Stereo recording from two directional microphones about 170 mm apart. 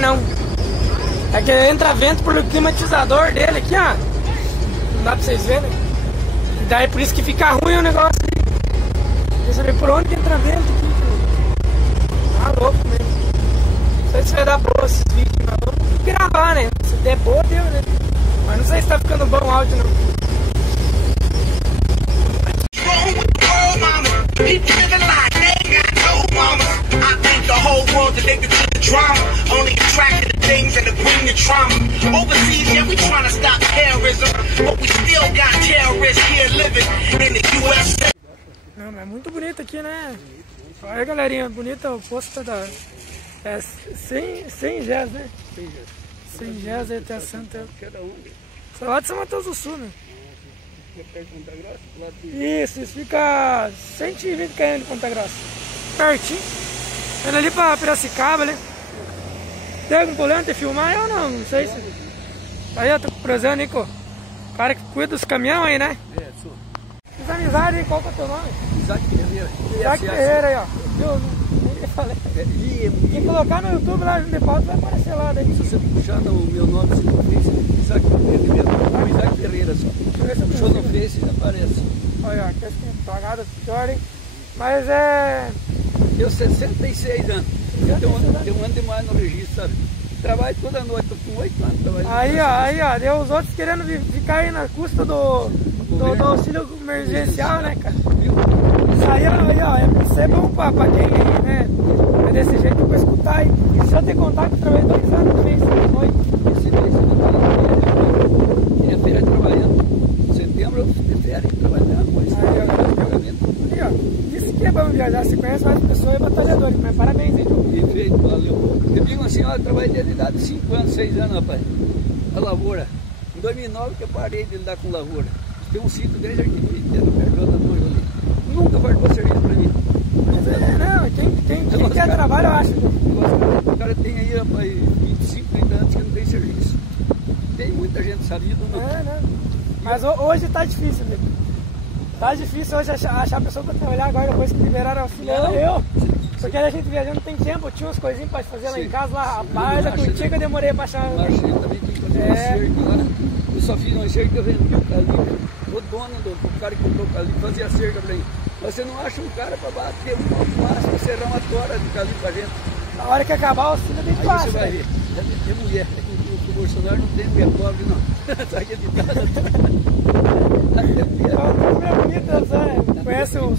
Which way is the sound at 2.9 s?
5° left (ahead or behind).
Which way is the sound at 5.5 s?
5° left (ahead or behind).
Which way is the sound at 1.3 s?
15° left (ahead or behind).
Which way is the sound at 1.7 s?
30° left (ahead or behind).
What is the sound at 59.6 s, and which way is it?
Vehicle, 45° right (ahead or behind).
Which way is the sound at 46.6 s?
20° right (ahead or behind).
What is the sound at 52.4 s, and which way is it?
Speech, 25° right (ahead or behind).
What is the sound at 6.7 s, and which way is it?
Speech, 5° right (ahead or behind).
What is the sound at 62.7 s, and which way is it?
Speech, 20° right (ahead or behind).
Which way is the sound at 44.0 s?
30° right (ahead or behind).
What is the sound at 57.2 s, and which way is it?
Speech, 20° right (ahead or behind).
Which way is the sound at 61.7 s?
75° right (ahead or behind).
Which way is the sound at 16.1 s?
5° left (ahead or behind).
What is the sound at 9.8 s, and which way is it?
Speech, centre (ahead or behind).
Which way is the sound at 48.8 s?
20° right (ahead or behind).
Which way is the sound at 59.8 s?
30° right (ahead or behind).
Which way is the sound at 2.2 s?
15° left (ahead or behind).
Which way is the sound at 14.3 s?
Centre (ahead or behind).